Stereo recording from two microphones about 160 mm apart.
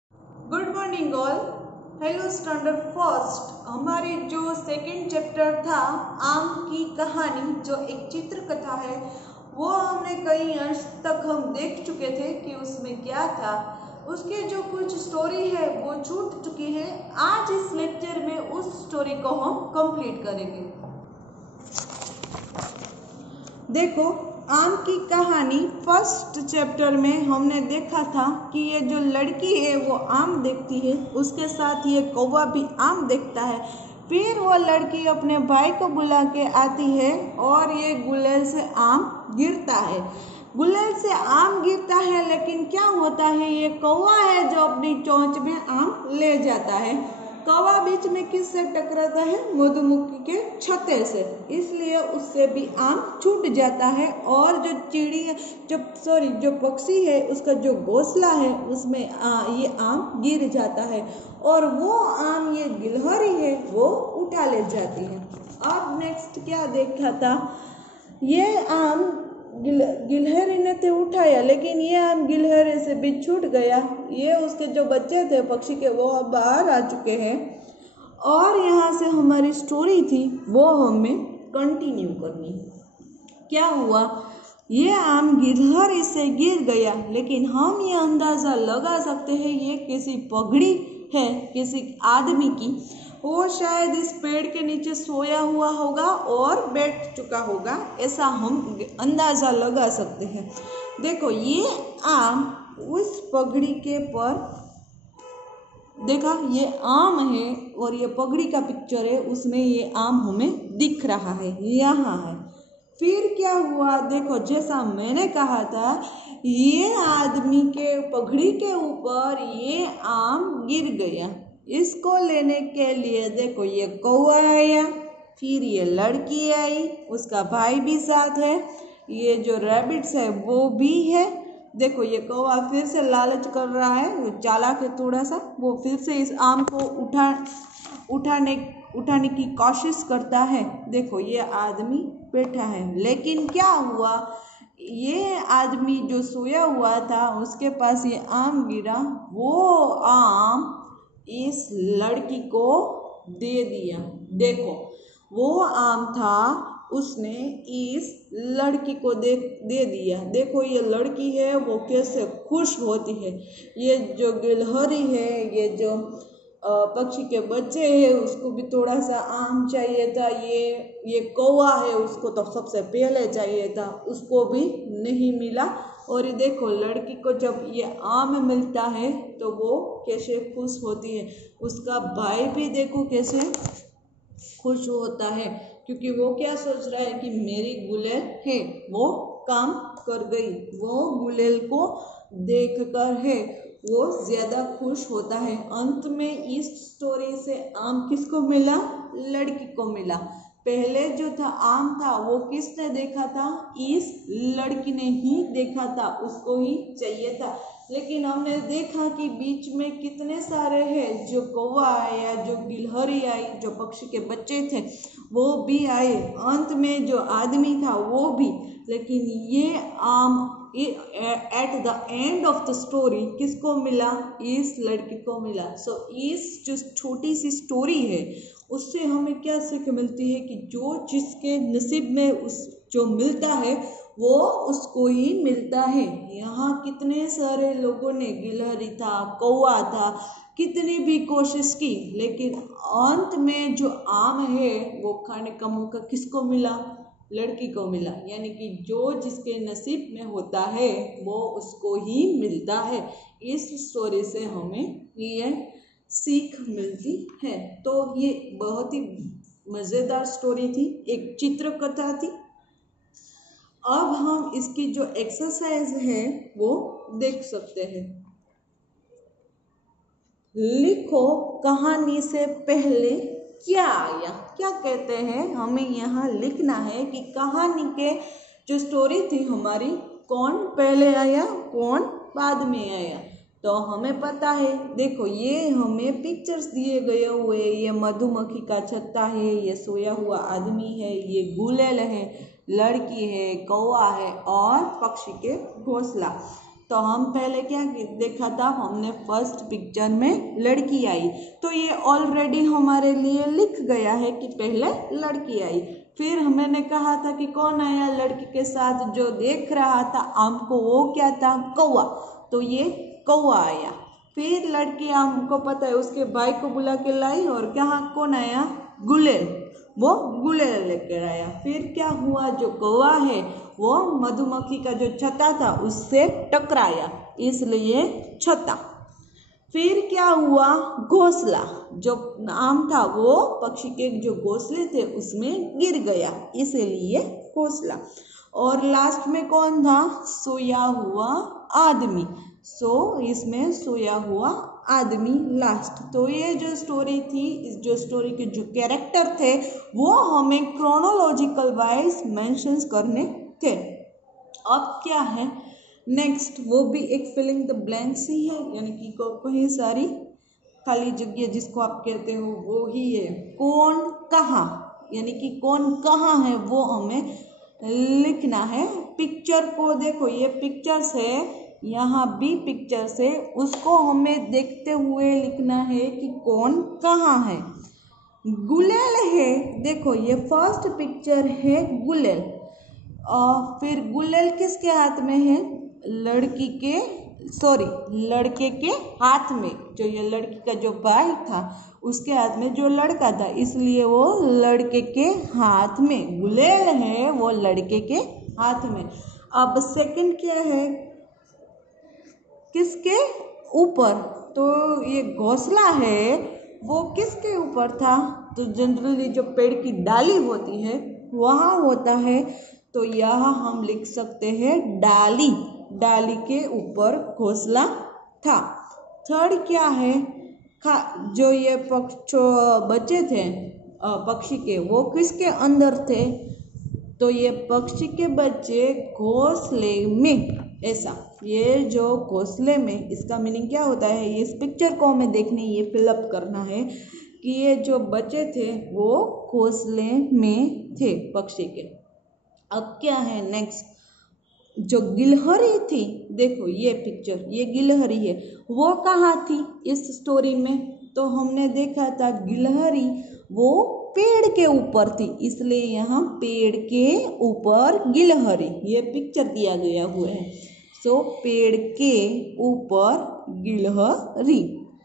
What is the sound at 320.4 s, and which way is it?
A woman's voice, 50° right (ahead or behind).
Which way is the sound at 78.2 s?
55° right (ahead or behind).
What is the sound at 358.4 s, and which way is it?
A woman's voice, 40° right (ahead or behind).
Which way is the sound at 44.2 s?
55° right (ahead or behind).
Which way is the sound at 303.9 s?
50° right (ahead or behind).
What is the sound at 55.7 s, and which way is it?
A woman's voice, 60° right (ahead or behind).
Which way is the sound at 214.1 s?
60° right (ahead or behind).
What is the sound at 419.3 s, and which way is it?
Speech, 40° right (ahead or behind).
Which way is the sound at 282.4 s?
40° right (ahead or behind).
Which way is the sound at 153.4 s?
40° right (ahead or behind).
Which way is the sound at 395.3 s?
65° right (ahead or behind).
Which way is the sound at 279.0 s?
60° right (ahead or behind).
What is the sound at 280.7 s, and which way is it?
A woman's voice, 30° right (ahead or behind).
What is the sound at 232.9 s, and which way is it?
A woman's voice, 55° right (ahead or behind).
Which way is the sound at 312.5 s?
50° right (ahead or behind).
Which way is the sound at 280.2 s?
40° right (ahead or behind).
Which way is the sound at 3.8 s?
Centre (ahead or behind).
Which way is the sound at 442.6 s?
50° right (ahead or behind).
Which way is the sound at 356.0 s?
60° right (ahead or behind).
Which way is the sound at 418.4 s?
60° right (ahead or behind).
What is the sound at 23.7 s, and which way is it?
A man's voice, 50° right (ahead or behind).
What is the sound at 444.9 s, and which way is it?
A woman's voice, 70° right (ahead or behind).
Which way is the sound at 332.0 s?
30° right (ahead or behind).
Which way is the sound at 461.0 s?
55° right (ahead or behind).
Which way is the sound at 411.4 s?
55° right (ahead or behind).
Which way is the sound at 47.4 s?
70° right (ahead or behind).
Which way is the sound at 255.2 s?
55° right (ahead or behind).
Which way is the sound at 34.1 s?
55° right (ahead or behind).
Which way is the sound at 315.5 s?
25° right (ahead or behind).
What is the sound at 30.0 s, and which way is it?
A woman's voice, 45° right (ahead or behind).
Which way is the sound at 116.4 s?
40° right (ahead or behind).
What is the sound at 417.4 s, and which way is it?
A woman's voice, 45° right (ahead or behind).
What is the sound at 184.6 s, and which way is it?
A man's voice, 60° right (ahead or behind).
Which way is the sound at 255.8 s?
75° right (ahead or behind).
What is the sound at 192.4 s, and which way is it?
A woman's voice, 45° right (ahead or behind).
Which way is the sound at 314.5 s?
45° right (ahead or behind).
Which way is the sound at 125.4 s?
30° right (ahead or behind).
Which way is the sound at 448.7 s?
35° right (ahead or behind).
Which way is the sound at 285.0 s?
55° right (ahead or behind).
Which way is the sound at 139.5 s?
50° right (ahead or behind).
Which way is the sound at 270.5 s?
40° right (ahead or behind).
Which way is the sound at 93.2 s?
35° right (ahead or behind).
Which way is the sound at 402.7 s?
65° right (ahead or behind).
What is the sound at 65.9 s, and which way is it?
A woman's voice, 65° right (ahead or behind).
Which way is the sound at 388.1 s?
50° right (ahead or behind).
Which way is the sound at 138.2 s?
50° right (ahead or behind).